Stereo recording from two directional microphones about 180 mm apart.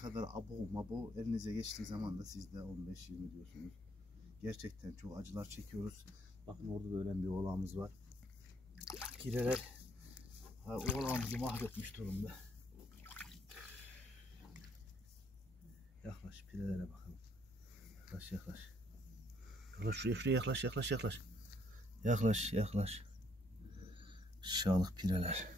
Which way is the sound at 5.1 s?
25° right (ahead or behind).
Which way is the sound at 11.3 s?
10° left (ahead or behind).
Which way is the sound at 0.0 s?
25° right (ahead or behind).